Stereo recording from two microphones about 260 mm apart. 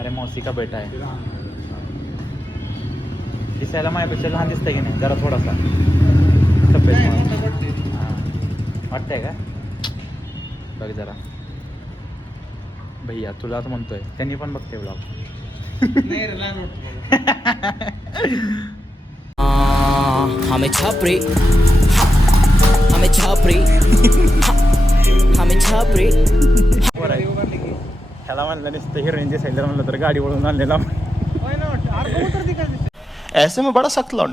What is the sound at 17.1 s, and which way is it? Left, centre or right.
Speech, centre.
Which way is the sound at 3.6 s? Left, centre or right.
Centre.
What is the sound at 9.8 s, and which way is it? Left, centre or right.
Vehicle, centre.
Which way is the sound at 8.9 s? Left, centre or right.
Centre.